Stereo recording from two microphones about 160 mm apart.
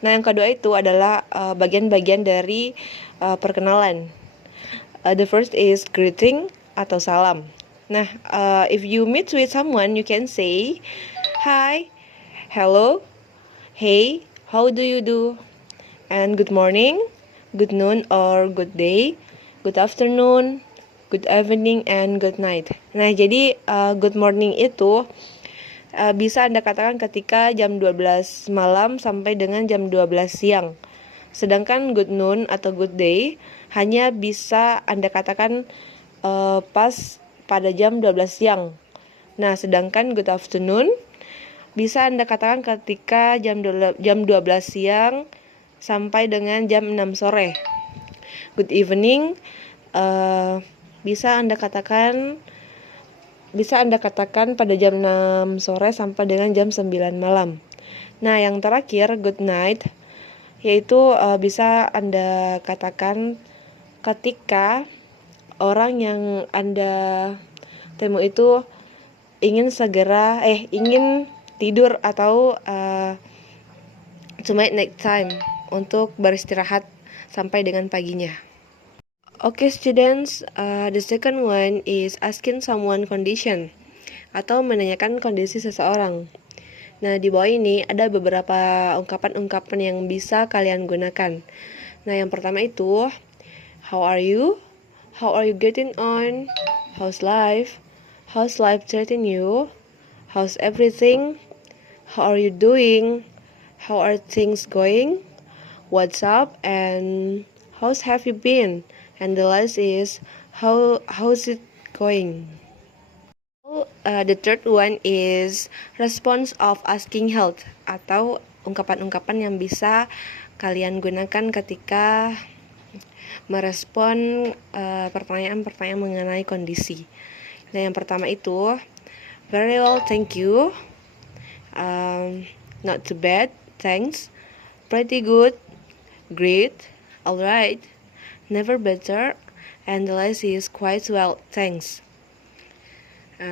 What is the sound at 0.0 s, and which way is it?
Speech, 40° left (ahead or behind).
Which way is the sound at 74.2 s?
45° left (ahead or behind).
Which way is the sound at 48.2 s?
50° left (ahead or behind).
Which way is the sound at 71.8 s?
45° left (ahead or behind).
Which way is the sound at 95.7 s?
45° left (ahead or behind).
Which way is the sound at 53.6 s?
40° left (ahead or behind).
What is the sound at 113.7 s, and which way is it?
Speech, 55° left (ahead or behind).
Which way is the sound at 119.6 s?
60° left (ahead or behind).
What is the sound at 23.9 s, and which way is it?
Speech, 40° left (ahead or behind).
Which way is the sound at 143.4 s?
65° left (ahead or behind).